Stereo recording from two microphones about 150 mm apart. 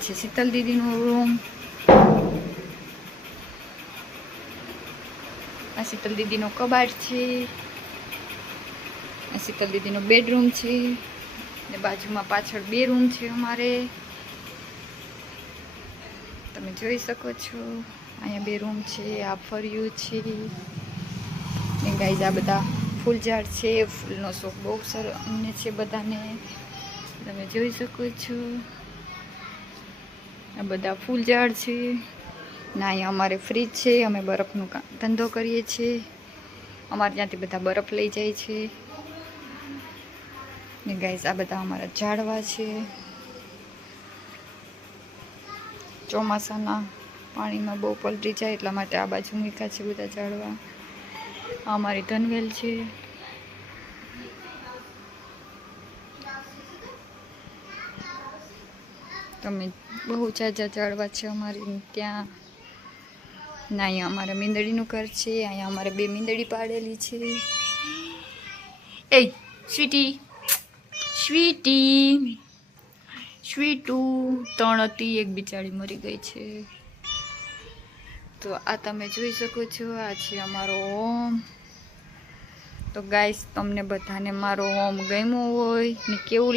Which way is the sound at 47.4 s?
10° right (ahead or behind).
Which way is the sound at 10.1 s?
55° right (ahead or behind).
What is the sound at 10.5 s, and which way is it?
Speech, 75° right (ahead or behind).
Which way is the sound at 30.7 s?
5° right (ahead or behind).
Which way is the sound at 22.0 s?
Centre (ahead or behind).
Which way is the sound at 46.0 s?
15° right (ahead or behind).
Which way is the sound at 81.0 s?
Centre (ahead or behind).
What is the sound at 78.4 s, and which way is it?
A woman's voice, 5° right (ahead or behind).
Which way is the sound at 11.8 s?
Centre (ahead or behind).